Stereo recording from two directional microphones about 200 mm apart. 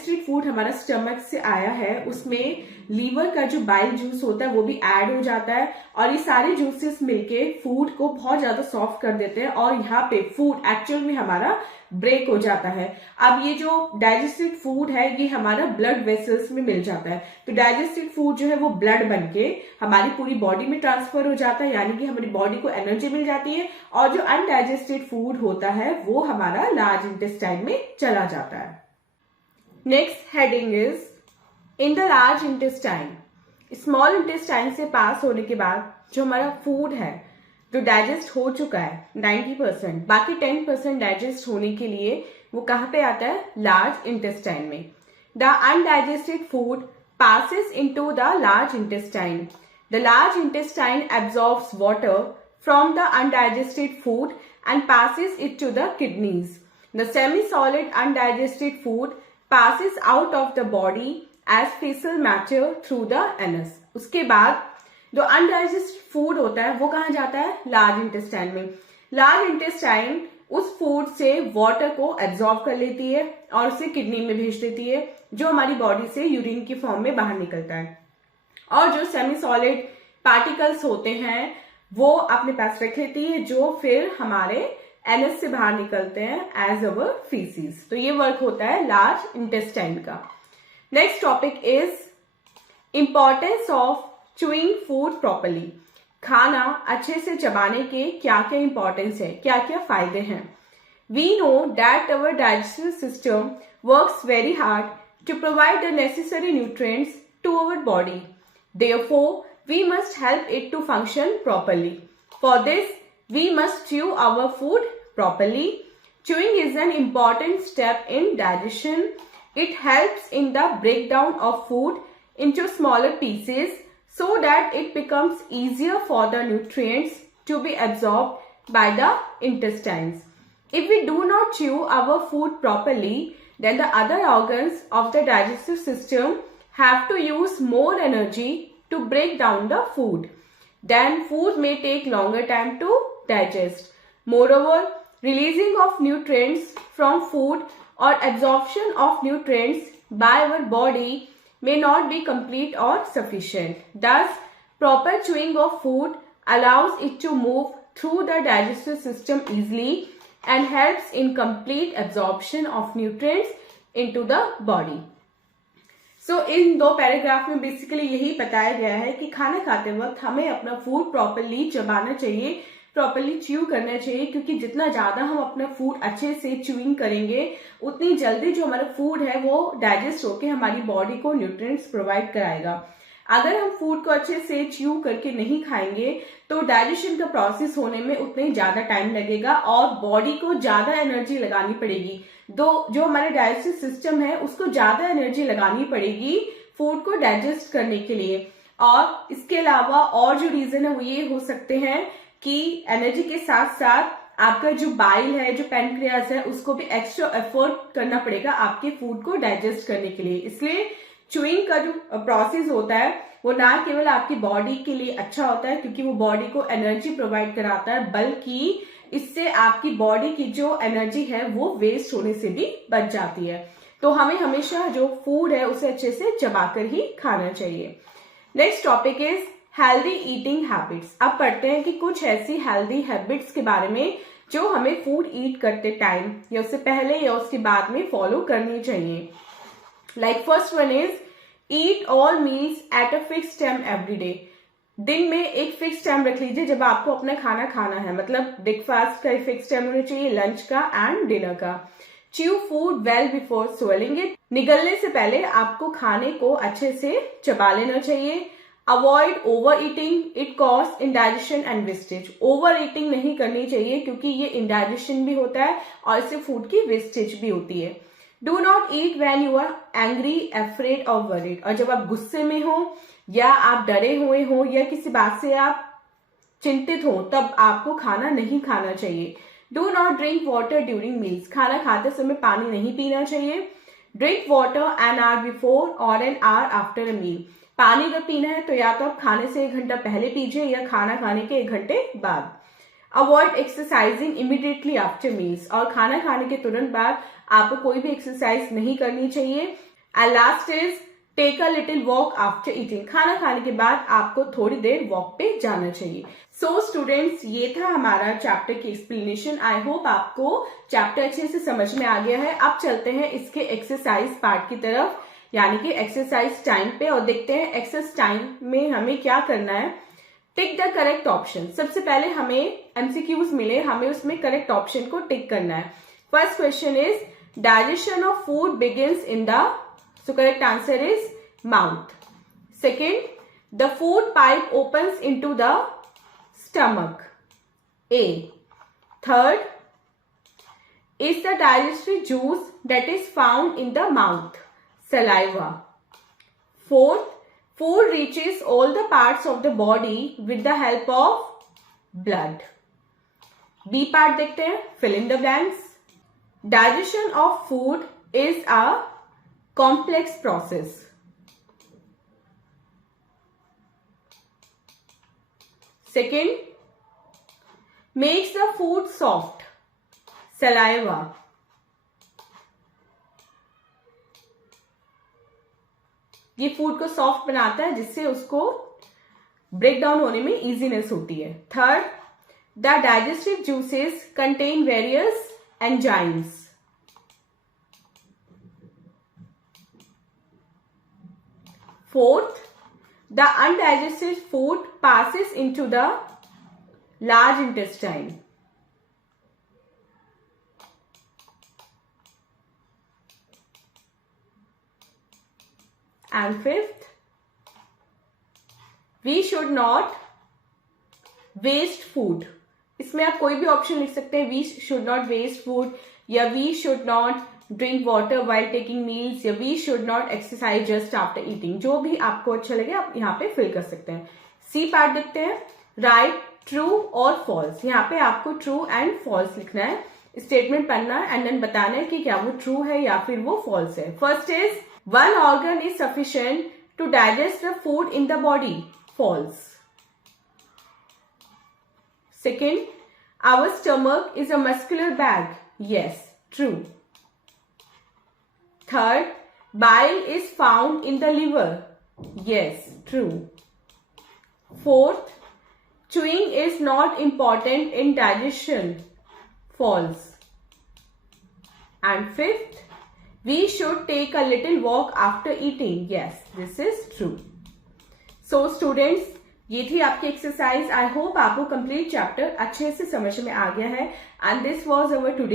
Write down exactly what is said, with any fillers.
Street food हमारा stomach से आया है, उसमें लीवर का जो बाइल जूस होता है वो भी ऐड हो जाता है और ये सारे जूसेस मिलके फूड को बहुत ज्यादा सॉफ्ट कर देते हैं और यहाँ पे फूड एक्चुअल में हमारा ब्रेक हो जाता है। अब ये जो डाइजेस्टेड फूड है ये हमारा ब्लड वेसल्स में मिल जाता है, तो डाइजेस्टेड फूड जो है वो ब्लड बनके हमारी पूरी बॉडी में ट्रांसफर हो जाता है, यानी कि हमारी बॉडी को एनर्जी मिल जाती है और जो अनडाइजेस्टेड फूड होता है वो हमारा लार्ज इंटेस्टाइन में चला जाता है। Next heading is in the large intestine. Small intestine से पास होने के बाद जो हमारा फूड है जो डाइजेस्ट हो चुका है नब्बे परसेंट, बाकी टेन परसेंट डाइजेस्ट होने के लिए वो कहाँ पे आता है? लार्ज इंटेस्टाइन में। The undigested food passes into the large intestine. The large intestine absorbs water from the undigested food and passes it to the kidneys. The semi-solid undigested food passes out of the body as fecal matter through the anus. उसके बाद जो undigested food होता है वो कहाँ जाता है? large intestine में। large intestine उस फूड से वाटर को एब्जॉर्ब कर लेती है और उसे किडनी में भेज देती है, जो हमारी बॉडी से यूरिन की फॉर्म में बाहर निकलता है। और जो सेमी सॉलिड पार्टिकल्स होते हैं वो अपने पास रख लेती है, जो फिर हमारे एनस से बाहर निकलते हैं एज अवर फीसिस। तो ये वर्क होता है लार्ज इंटेस्टाइन का। Next topic is importance of chewing food properly. खाना अच्छे से चबाने के क्या क्या इंपॉर्टेंस है, क्या क्या फायदे हैं। We know that our digestive system works very hard to provide the necessary nutrients to our body, therefore we must help it to function properly. For this we must chew our food properly. Chewing is an important step in digestion. It helps in the breakdown of food into smaller pieces so that it becomes easier for the nutrients to be absorbed by the intestines. If we do not chew our food properly, then the other organs of the digestive system have to use more energy to break down the food. Then food may take longer time to digest. Moreover, releasing of nutrients from food or absorption of nutrients by our body may not be complete or sufficient. Thus, proper chewing of food allows it to move through the digestive system easily and helps in complete absorption of nutrients into the body. So, इन दो paragraph में basically यही बताया गया है कि खाना खाते वक्त हमें अपना फूड प्रॉपरली चबाना चाहिए, प्रॉपरली च्यू करना चाहिए, क्योंकि जितना ज्यादा हम अपना फूड अच्छे से च्यूइंग करेंगे उतनी जल्दी जो हमारा फूड है वो डाइजेस्ट होकर हमारी बॉडी को न्यूट्रिएंट्स प्रोवाइड कराएगा। अगर हम फूड को अच्छे से च्यू करके नहीं खाएंगे तो डाइजेशन का प्रोसेस होने में उतना ही ज्यादा टाइम लगेगा और बॉडी को ज्यादा एनर्जी लगानी पड़ेगी। दो जो हमारा डाइजेस्टिव सिस्टम है उसको ज्यादा एनर्जी लगानी पड़ेगी फूड को डाइजेस्ट करने के लिए। और इसके अलावा और जो रीजन है वो ये हो सकते हैं कि एनर्जी के साथ साथ आपका जो बाइल है, जो पैनक्रियास है, उसको भी एक्स्ट्रा एफर्ट करना पड़ेगा आपके फूड को डाइजेस्ट करने के लिए। इसलिए च्यूइंग का जो प्रोसेस होता है वो ना केवल आपकी बॉडी के लिए अच्छा होता है क्योंकि वो बॉडी को एनर्जी प्रोवाइड कराता है, बल्कि इससे आपकी बॉडी की जो एनर्जी है वो वेस्ट होने से भी बच जाती है। तो हमें हमेशा जो फूड है उसे अच्छे से चबाकर ही खाना चाहिए। Next topic is healthy eating habits. अब पढ़ते हैं कि कुछ ऐसी हेल्दी हैबिट्स के बारे में जो हमें फूड ईट करते टाइम या उससे पहले या उसके बाद में फॉलो करनी चाहिए। Like first one is eat all meals at a fix time every day. दिन में एक फिक्स टाइम रख लीजिए जब आपको अपना खाना खाना है, मतलब ब्रेकफास्ट का एक फिक्स टाइम होना चाहिए, लंच का एंड डिनर का। Chew food well before swelling it. निगलने से पहले आपको खाने को अच्छे से चबा लेना चाहिए। Avoid over eating, it cause indigestion and wastage. Over eating नहीं करनी चाहिए क्योंकि ये इंडाइजेशन भी होता है और इससे फूड की वेस्टेज भी होती है। Do not eat when you are angry, afraid और वरीड। और जब आप गुस्से में हो या आप डरे हुए हो या किसी बात से आप चिंतित हो तब आपको खाना नहीं खाना चाहिए। Do not drink water during meals. खाना खाते समय पानी नहीं पीना चाहिए। Drink water an hour before और एन आवर आफ्टर अ मील। पानी अगर पीना है तो या तो आप खाने से एक घंटा पहले पीजिए या खाना खाने के एक घंटे बाद। Avoid exercising immediately after meals. और खाना खाने के तुरंत बाद आपको कोई भी एक्सरसाइज नहीं करनी चाहिए। And last is take a little walk after eating. खाना खाने के बाद आपको थोड़ी देर वॉक पे जाना चाहिए। सो स्टूडेंट्स, ये था हमारा चैप्टर की एक्सप्लेनेशन। आई होप आपको चैप्टर अच्छे से समझ में आ गया है। अब चलते हैं इसके एक्सरसाइज पार्ट की तरफ, यानी कि एक्सरसाइज टाइम पे, और देखते हैं एक्सरसाइज टाइम में हमें क्या करना है। Tick the correct option. सबसे पहले हमें एमसीक्यूज मिले, हमें उसमें करेक्ट ऑप्शन को टिक करना है। First question is digestion of food begins in the, so correct answer is mouth. Second, the food pipe opens into the stomach, A. Third, is the digestive juice that is found in the mouth, saliva. Fourth, food reaches all the parts of the body with the help of blood. B part देखते हैं, fill in the blanks. Digestion of food is a complex process. Second, makes the food soft, saliva. ये food को soft बनाता है जिससे उसको break down होने में इजीनेस होती है। Third, the digestive juices contain various enzymes. Fourth, the undigested food passes into the large intestine. And fifth, we should not waste food. इसमें आप कोई भी ऑप्शन लिख सकते हैं, we should not waste food, या we should not drink water while taking meals, या we should not exercise just after eating. जो भी आपको अच्छा लगे आप यहाँ पे फिल कर सकते हैं। सी पार्ट देखते हैं, राइट ट्रू और फॉल्स। यहाँ पे आपको ट्रू एंड फॉल्स लिखना है, स्टेटमेंट पढ़ना है एंड देन बताना है कि क्या वो ट्रू है या फिर वो फॉल्स है। First is one organ is sufficient to digest the food in the body, false. Second, our stomach is a muscular bag, yes, true. Third, bile is found in the liver, yes, true. Fourth, chewing is not important in digestion, false. And fifth, we should take a little walk after eating. Yes, this is true. So students, ये थी आपकी exercise. I hope आपको complete chapter अच्छे से समझ में आ गया है and this was our today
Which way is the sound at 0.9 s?
15° left (ahead or behind).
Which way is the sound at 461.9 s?
10° left (ahead or behind).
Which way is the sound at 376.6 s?
15° left (ahead or behind).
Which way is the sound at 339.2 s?
10° left (ahead or behind).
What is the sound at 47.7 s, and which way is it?
A woman's voice, 15° left (ahead or behind).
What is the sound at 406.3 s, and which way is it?
Speech, 10° left (ahead or behind).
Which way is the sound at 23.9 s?
15° left (ahead or behind).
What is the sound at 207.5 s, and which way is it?
A woman's voice, 10° left (ahead or behind).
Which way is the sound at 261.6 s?
10° left (ahead or behind).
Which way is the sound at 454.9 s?
15° left (ahead or behind).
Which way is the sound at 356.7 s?
10° left (ahead or behind).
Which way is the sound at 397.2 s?
10° left (ahead or behind).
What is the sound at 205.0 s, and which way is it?
A woman's voice, 10° left (ahead or behind).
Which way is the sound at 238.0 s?
10° left (ahead or behind).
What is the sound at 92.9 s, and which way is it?
Speech, 10° left (ahead or behind).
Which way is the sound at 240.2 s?
10° left (ahead or behind).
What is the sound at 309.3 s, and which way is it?
A woman's voice, 15° left (ahead or behind).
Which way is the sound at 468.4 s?
15° left (ahead or behind).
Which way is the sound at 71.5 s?
15° left (ahead or behind).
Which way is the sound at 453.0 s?
15° left (ahead or behind).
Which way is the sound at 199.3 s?
10° left (ahead or behind).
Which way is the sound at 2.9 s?
10° left (ahead or behind).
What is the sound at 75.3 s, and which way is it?
Speech, 15° left (ahead or behind).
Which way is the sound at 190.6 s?
15° left (ahead or behind).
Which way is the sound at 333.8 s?
10° left (ahead or behind).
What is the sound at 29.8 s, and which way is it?
Speech, 10° left (ahead or behind).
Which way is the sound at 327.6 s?
15° left (ahead or behind).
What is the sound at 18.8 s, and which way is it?
A woman's voice, 15° left (ahead or behind).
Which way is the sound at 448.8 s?
10° left (ahead or behind).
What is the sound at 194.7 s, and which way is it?
A woman's voice, 10° left (ahead or behind).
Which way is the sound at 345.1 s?
10° left (ahead or behind).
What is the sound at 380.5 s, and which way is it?
A woman's voice, 10° left (ahead or behind).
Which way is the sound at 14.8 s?
15° left (ahead or behind).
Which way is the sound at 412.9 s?
10° left (ahead or behind).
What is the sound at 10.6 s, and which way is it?
A woman's voice, 15° left (ahead or behind).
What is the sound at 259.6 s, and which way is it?
A woman's voice, 10° left (ahead or behind).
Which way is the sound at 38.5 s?
10° left (ahead or behind).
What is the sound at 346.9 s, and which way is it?
A woman's voice, 15° left (ahead or behind).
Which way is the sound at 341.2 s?
10° left (ahead or behind).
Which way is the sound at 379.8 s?
10° left (ahead or behind).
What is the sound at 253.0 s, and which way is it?
A woman's voice, 10° left (ahead or behind).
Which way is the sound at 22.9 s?
15° left (ahead or behind).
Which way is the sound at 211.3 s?
15° left (ahead or behind).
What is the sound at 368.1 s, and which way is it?
A woman's voice, 10° left (ahead or behind).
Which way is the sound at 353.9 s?
10° left (ahead or behind).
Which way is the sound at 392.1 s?
15° left (ahead or behind).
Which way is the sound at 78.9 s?
15° left (ahead or behind).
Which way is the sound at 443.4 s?
10° left (ahead or behind).